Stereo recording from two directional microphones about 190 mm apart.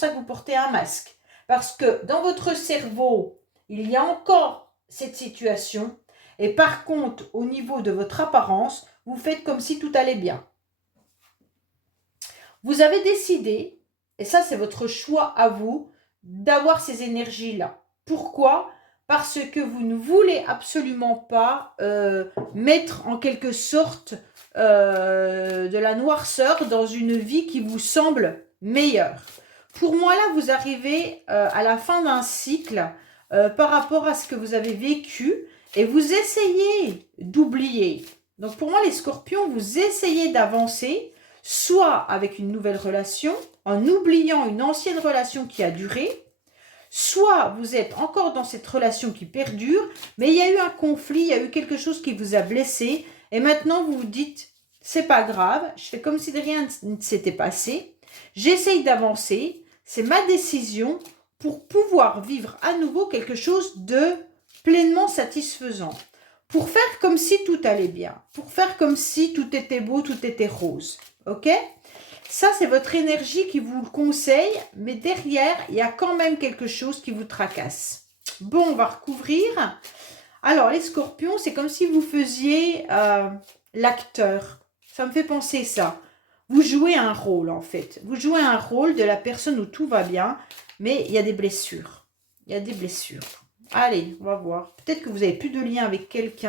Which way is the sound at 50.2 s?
40° right (ahead or behind).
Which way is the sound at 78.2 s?
40° right (ahead or behind).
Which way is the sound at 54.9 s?
35° right (ahead or behind).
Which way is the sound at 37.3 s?
40° right (ahead or behind).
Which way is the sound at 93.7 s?
40° right (ahead or behind).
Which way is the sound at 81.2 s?
45° right (ahead or behind).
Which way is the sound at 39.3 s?
40° right (ahead or behind).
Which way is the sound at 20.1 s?
40° right (ahead or behind).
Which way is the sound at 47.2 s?
40° right (ahead or behind).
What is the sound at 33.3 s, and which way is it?
Speech, 40° right (ahead or behind).